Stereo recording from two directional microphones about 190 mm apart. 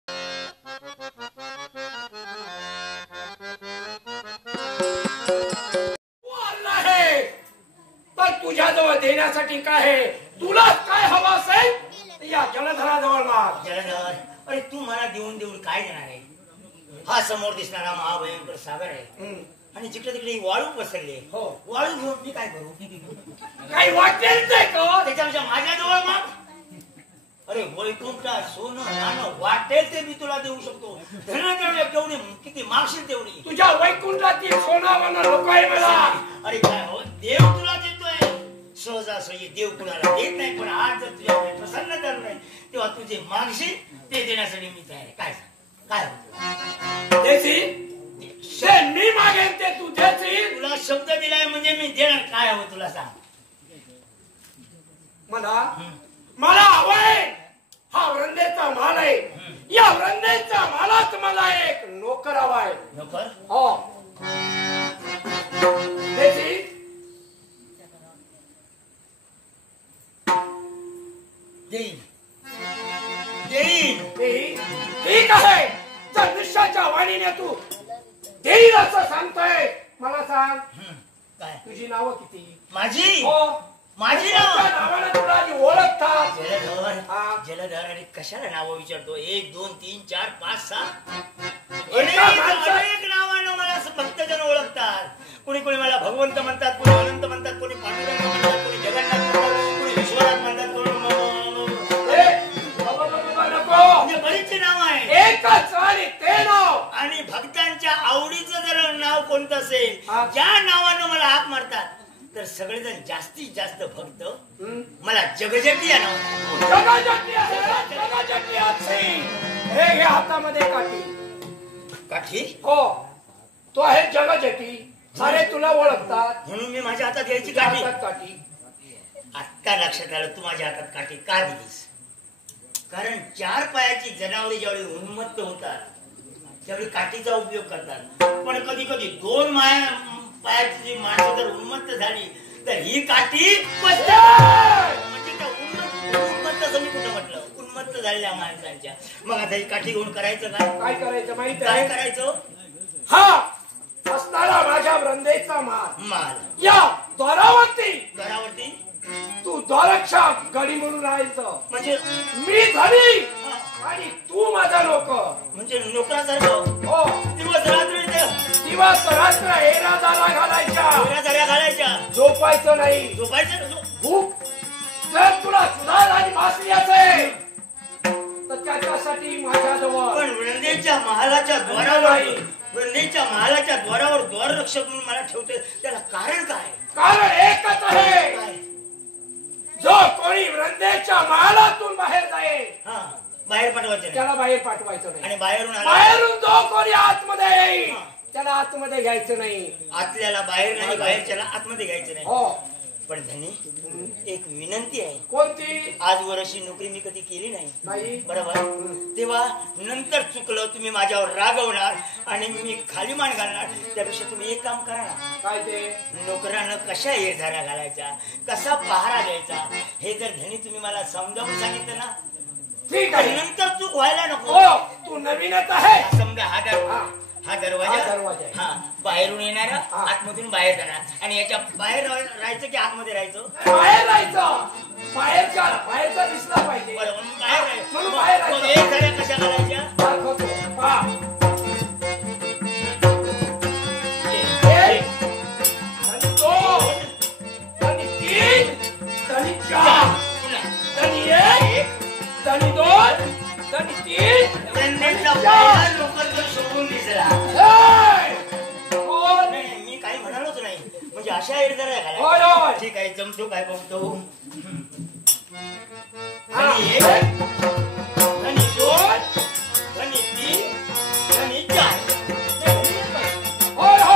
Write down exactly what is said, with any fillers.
तुझ्याजवळ देण्यासाठी काय आहे, तुला काय हवं असेल या जलधराजवळ माग. जलधर, अरे तू मला देऊन देऊन काय देणार आहे? हा समोर दिसणारा महाभयंकर सागर आहे आणि जिकडे तिकडे वाळू पसरले. हो, वाळू घेऊन मी काय करू? काही वाटेल त्याच्यापेक्षा माझ्याजवळ माग. अरे वैकुंठा सोनं नाणं वाटेल ते मी तुला देऊ शकतो. धन तेवढी किती मागशील तेवढी. तुझ्या वैकुंठातील सोनावाला लोक आहे मला. अरे काय हो, देव तुला देतोय. सहजासहजी देव कुणाला देत नाही, पण आज जर तुझ्यावर प्रसन्न झालं नाही तेव्हा तुझे मागशील ते देण्यासाठी मी तयार आहे. काय काय मी मागेन ते तू देशील. तुला शब्द दिलाय म्हणजे मी देणार. काय हवं तुला सांग. मला मला हवंय हा वृंदेचा माल आहे. या वृंदेचा मालात मला एक नोकर हवाय. नोकर? हो. देईन देईन देईन. ठीक आहे, जर निश्चयाच्या वाणीने तू देईल असं सांगतोय मला सांग. काय तुझी नावं किती? माझी? हो, माझी नावाने तुला आधी ओळखतात. जलधर, जलधर. आणि कशाला नावं विचारतो? एक दोन तीन चार पाच सहा अनेक नावानं मला भक्तजन ओळखतात. कोणी कोणी मला भगवंत म्हणतात, कोणी अनंत म्हणतात, कोणी पांडुरंग म्हणतात, कोणी जगन्नाथ म्हणतात, कोणी विश्वनाथ म्हणतात, कोणी बरीचशी नाव आहे. एकच आणि ते नाव. आणि भक्तांच्या आवडीचं जर नाव कोणतं असेल, ज्या नावानं मला हाक मारतात, तर सगळेजण जास्तीत जास्त भक्त मला जगजगी या नाव. हे घे हातामध्ये काठी. काठी? हो, तो आहे जगजगी. सारे तुला ओळखतात म्हणून मी माझ्या हातात घ्यायची काठी. काठी आत्ता लक्षात आलं तू माझ्या हातात काठी का दिलीस. कारण चार पायाची जनावरे ज्यावेळी उन्मत्त होतात त्यावेळी काठीचा उपयोग करतात. पण कधी कधी दोन माया पायाची जी माणसं जर उन्मत्त झाली तर ही काठी म्हणजे उन्मत्त असं मी कुठं म्हटलं, उन्मत्त झालेल्या माणसांच्या. मग आता ही काठी घेऊन करायचं काय? काय करायचं माहिती? काय करायचं? हा असणारा माझ्या वृंदेचा माल माल या द्वारावरती द्वारावरती तू द्वारक्षक गडी म्हणून राहायचं. म्हणजे मी धनी आणि तू माझा नोकर. म्हणजे नोकरासारखं. हो, दिवस रात्र दिवस रात्र हेरा झाला घालायच्या हेरा झाल्या घालायच्या. झोपायचं नाही. झोपायचं? भूक जर तुला सुधार आणि मासली असेल तर त्याच्यासाठी माझ्याजवळ. पण वृंदेच्या महालाच्या द्वारावर वृंदेच्या महालाच्या द्वारावर द्वाररक्षक म्हणून मला ठेवते, त्याला कारण काय? कारण एकच आहे. जो कोणी वृंदेच्या महालातून बाहेर जाईल बाहेर पाठवायचं त्याला बाहेर पाठवायचं नाही. आणि बाहेरून बाहेरून जो कोणी आतमध्ये येईल त्याला आतमध्ये घ्यायचं नाही. आतल्याला बाहेर नाही, बाहेरच्याला आतमध्ये घ्यायचं नाही. हो, पण धनी एक विनंती आहे. कोणती? आजवर अशी नोकरी मी कधी केली नाही. बरोबर? तेव्हा नंतर चुकलं तुम्ही माझ्यावर रागवणार आणि मी खाली मान घालणार. त्यापेक्षा तुम्ही एक काम करा ना. काय ते? नोकरानं कशा येरझाऱ्या घालायचा, कसा पहारा द्यायचा हे जर धनी तुम्ही मला समजावून सांगितलं ना, ठीक आहे. नंतर चूक व्हायला नको. तू नवीनच आहे समजा. हा दरवाजा हा दरवाजा हा बाहेरून येणारा आतमधून बाहेर जाणार. आणि याच्या बाहेर राहायचं की आतमध्ये राहायचं? बाहेर राहायचं. बाहेरच्या बाहेरचा दिसला पाहिजे. बरोबर, बाहेर राहायचं. कशा घालायच्या? आणि दोन आणि तीन लोकांना सोडून दिसला. मी काही म्हणालोच नाही. म्हणजे अशा एरिया ठीक आहे, जमतो काय बघतो. आणि एक आणि दोन आणि तीन आणि चार.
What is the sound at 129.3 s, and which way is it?
A man's voice, centre (ahead or behind).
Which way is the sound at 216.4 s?
Centre (ahead or behind).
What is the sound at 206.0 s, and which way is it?
Speech, centre (ahead or behind).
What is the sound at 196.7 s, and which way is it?
Speech, 20° right (ahead or behind).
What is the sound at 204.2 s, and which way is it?
A man's voice, 5° right (ahead or behind).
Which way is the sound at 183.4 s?
5° left (ahead or behind).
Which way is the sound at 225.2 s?
15° right (ahead or behind).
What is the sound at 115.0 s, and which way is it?
A man's voice, centre (ahead or behind).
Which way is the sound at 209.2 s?
Centre (ahead or behind).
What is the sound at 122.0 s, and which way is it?
Speech, centre (ahead or behind).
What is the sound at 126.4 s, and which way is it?
A man's voice, centre (ahead or behind).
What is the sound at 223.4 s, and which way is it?
Speech, 5° right (ahead or behind).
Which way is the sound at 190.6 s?
15° right (ahead or behind).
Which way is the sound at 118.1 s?
20° right (ahead or behind).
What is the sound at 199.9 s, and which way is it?
A man's voice, centre (ahead or behind).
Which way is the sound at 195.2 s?
Centre (ahead or behind).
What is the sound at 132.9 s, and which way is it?
A man's voice, centre (ahead or behind).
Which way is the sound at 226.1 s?
Centre (ahead or behind).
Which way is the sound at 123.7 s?
5° right (ahead or behind).